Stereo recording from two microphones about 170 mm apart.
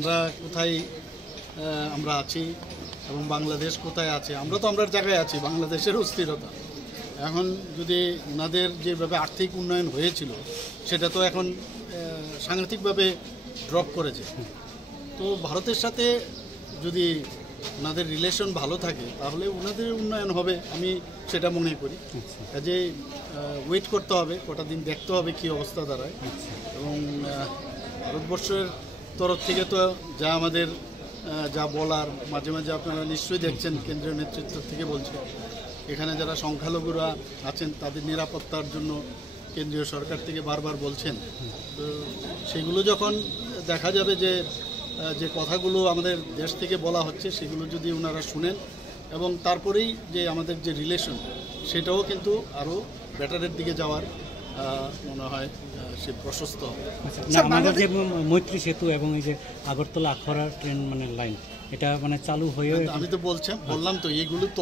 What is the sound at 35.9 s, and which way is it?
A man's voice, 5° left (ahead or behind).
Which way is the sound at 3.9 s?
10° left (ahead or behind).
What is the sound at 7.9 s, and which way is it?
Speech, 5° left (ahead or behind).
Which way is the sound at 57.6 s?
45° left (ahead or behind).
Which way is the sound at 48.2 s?
35° left (ahead or behind).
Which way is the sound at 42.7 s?
10° left (ahead or behind).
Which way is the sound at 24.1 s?
10° left (ahead or behind).